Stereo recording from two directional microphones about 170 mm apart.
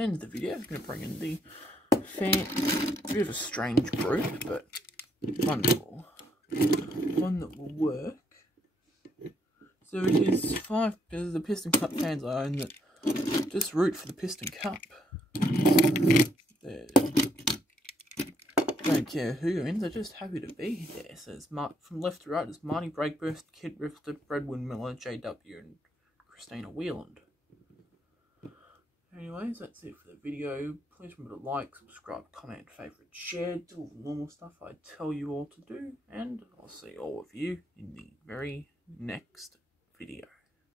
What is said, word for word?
End of the video, I'm going to bring in the fan. It's a bit of a strange group, but one that will, one that will work. So it is five, there's the Piston Cup fans I own that just root for the Piston Cup. They don't care who you're in, they're just happy to be there. So it's Mar from left to right, it's Marty Breakburst, Kid Rifter, Bradwin Miller, J W, and Christina Wheeland. Anyways, that's it for the video. Please remember to like, subscribe, comment, favourite, share, do all the normal stuff I tell you all to do, and I'll see all of you in the very next video.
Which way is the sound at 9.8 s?
10° left (ahead or behind).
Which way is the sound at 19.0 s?
Centre (ahead or behind).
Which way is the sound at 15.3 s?
60° left (ahead or behind).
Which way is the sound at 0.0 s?
5° left (ahead or behind).